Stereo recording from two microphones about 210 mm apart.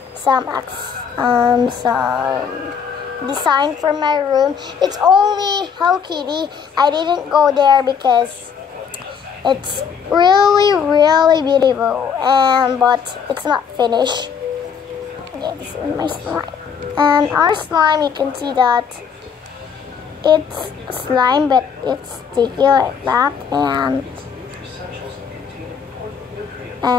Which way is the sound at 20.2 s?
20° right (ahead or behind).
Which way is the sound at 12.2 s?
20° right (ahead or behind).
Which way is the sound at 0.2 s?
20° right (ahead or behind).